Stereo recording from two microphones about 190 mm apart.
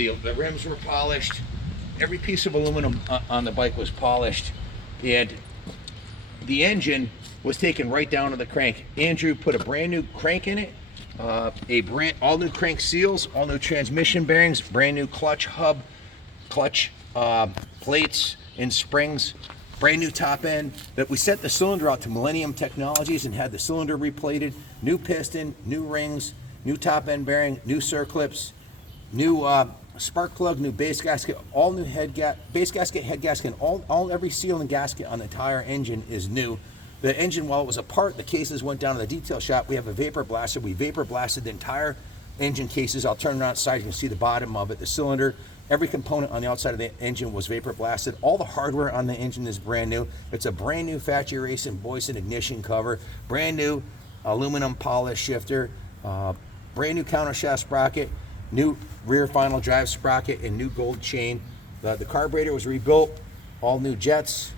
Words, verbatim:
The, the rims were polished. Every piece of aluminum on the bike was polished, and the engine was taken right down to the crank. Andrew put a brand new crank in it, uh, a brand all new crank seals, all new transmission bearings, brand new clutch hub, clutch uh, plates and springs, brand new top end. That we sent the cylinder out to Millennium Technologies and had the cylinder replated, new piston, new rings, new top end bearing, new circlips, new uh, spark plug, new base gasket, all new head gas, base gasket, head gasket, all, all every seal and gasket on the entire engine is new. The engine, while it was apart, the cases went down to the detail shop. We have a vapor blaster. We vapor blasted the entire engine cases. I'll turn it outside. You can see the bottom of it. The cylinder, every component on the outside of the engine was vapor blasted. All the hardware on the engine is brand new. It's a brand new factory racing Boyson ignition cover, brand new aluminum polish shifter, uh, brand new countershaft sprocket, new rear final drive sprocket, and new gold chain. The, the carburetor was rebuilt, all new jets,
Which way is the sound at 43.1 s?
25° left (ahead or behind).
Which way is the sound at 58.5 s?
30° left (ahead or behind).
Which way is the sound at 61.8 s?
35° left (ahead or behind).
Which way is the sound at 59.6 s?
60° left (ahead or behind).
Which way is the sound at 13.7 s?
40° left (ahead or behind).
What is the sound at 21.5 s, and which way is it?
A man's voice, 35° left (ahead or behind).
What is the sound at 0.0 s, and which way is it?
Speech, 50° left (ahead or behind).